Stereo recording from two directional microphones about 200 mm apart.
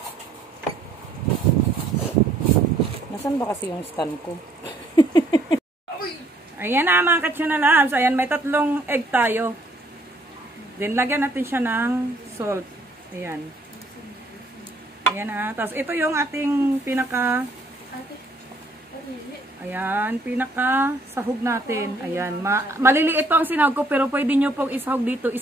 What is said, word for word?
Nasaan ba kasi yung stand ko? Ayan na mga ka-chanalabs. Ayan, may tatlong egg tayo. Then, lagyan natin siya ng salt. Ayan. Ayan na. Tapos, ito yung ating pinaka... Ayan, pinaka sahog natin. Ayan. Ma maliliit po ang sinahog ko, pero pwede nyo pong isahog dito.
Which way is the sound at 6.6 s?
10° right (ahead or behind).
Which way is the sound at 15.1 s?
10° right (ahead or behind).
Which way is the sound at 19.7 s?
10° right (ahead or behind).